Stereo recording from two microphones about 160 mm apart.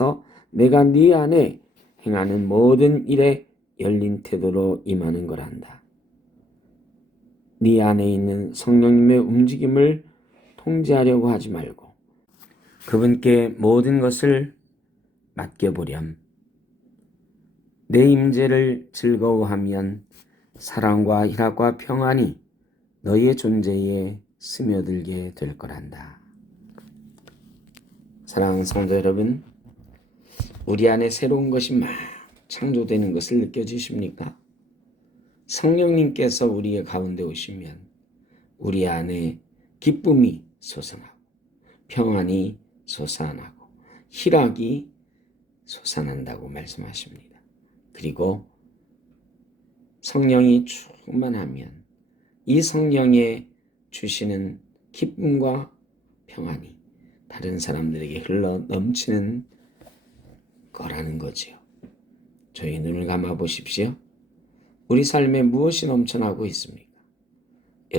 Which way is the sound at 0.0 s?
35° left (ahead or behind).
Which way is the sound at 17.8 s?
15° left (ahead or behind).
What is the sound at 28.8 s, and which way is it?
Speech, 60° left (ahead or behind).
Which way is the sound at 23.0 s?
20° left (ahead or behind).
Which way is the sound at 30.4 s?
45° left (ahead or behind).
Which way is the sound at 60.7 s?
45° left (ahead or behind).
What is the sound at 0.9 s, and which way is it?
Speech, 35° left (ahead or behind).